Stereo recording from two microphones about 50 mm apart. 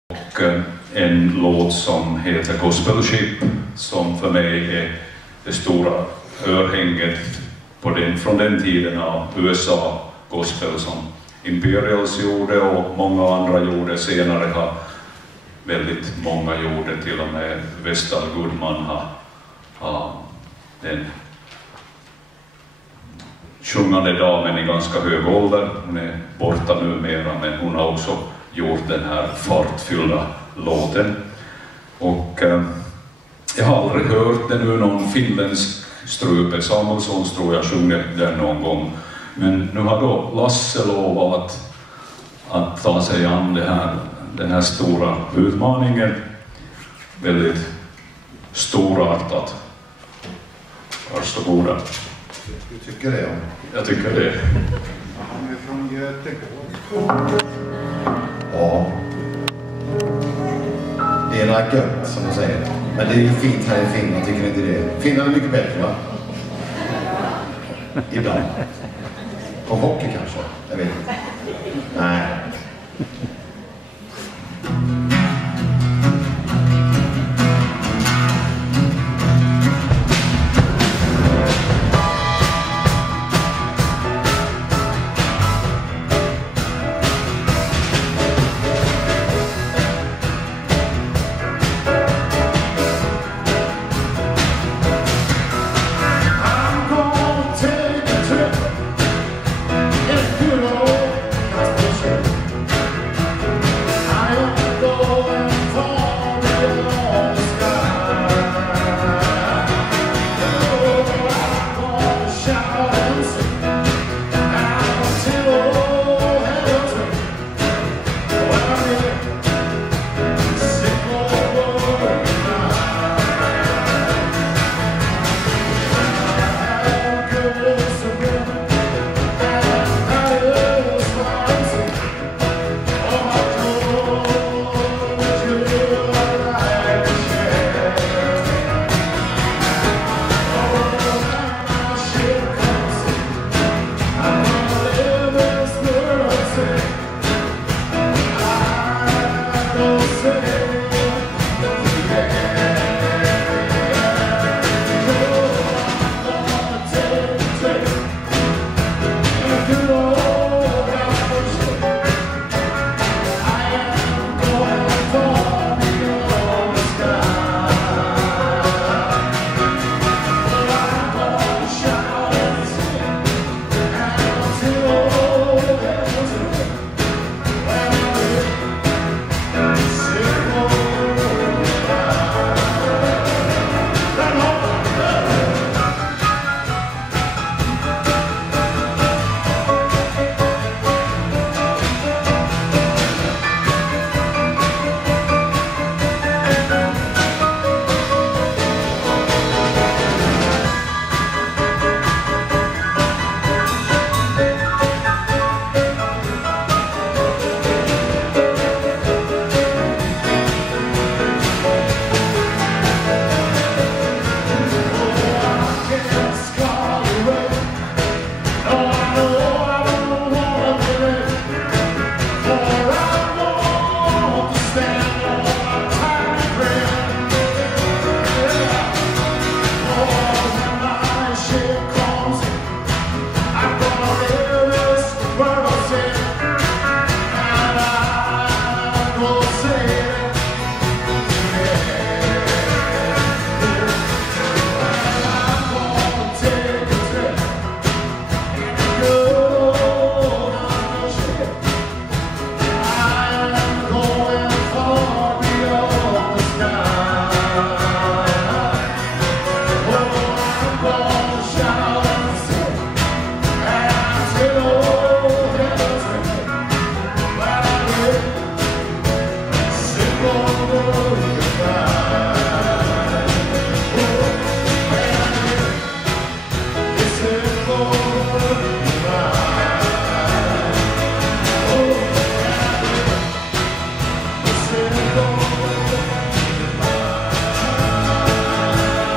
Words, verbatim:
Och en låt som heter Gospel Ship, som för mig är det stora örhänget på den, från den tiden av U S A gospel som Imperials gjorde och många andra gjorde. Senare har väldigt många gjorde, till och med Vestal Goodman har, har den sjungande damen i ganska hög ålder. Hon är borta numera, men hon har också gjort den här fartfyllda låten. Och eh, jag har aldrig hört den nu, någon finländsk strupe. Samuelsson tror jag sjunger den någon gång. Men nu har då Lasse lovat att ta sig an det här, den här stora utmaningen. Väldigt storartat. Varsågoda. Du tycker det? Ja. Jag tycker det. Han är från Göteborg. Ja. Det är något gött, som de säger. Men det är ju fint här i Finland, tycker ni inte det? Finland är mycket bättre, va? Ibland. Och hockey kanske, jag vet inte. Nej.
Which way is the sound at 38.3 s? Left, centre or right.
Centre.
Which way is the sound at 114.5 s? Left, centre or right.
Centre.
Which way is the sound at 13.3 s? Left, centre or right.
Left.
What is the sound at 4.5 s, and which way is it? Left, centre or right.
Speech, centre.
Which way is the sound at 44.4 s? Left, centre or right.
Centre.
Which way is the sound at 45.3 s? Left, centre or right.
Left.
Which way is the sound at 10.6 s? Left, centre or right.
Centre.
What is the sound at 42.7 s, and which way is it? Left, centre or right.
A man's voice, left.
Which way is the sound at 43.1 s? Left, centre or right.
Centre.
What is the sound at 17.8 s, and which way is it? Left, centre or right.
A man's voice, left.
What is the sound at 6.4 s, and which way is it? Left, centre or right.
A man's voice, centre.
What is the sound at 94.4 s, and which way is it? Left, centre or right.
Music, centre.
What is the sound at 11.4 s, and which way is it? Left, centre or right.
Speech, left.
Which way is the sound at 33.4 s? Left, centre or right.
Left.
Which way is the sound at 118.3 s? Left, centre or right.
Centre.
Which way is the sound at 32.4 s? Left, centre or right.
Left.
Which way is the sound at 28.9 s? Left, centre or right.
Centre.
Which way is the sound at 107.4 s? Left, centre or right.
Centre.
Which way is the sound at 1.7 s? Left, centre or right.
Left.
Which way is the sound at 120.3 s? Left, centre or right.
Centre.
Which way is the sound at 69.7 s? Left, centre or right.
Left.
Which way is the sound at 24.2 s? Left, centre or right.
Centre.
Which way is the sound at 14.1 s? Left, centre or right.
Centre.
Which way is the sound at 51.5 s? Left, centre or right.
Centre.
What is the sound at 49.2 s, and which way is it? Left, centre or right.
A man's voice, left.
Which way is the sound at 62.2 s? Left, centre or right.
Centre.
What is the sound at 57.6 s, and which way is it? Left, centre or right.
Music, centre.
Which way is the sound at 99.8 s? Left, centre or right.
Centre.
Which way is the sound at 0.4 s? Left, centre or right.
Centre.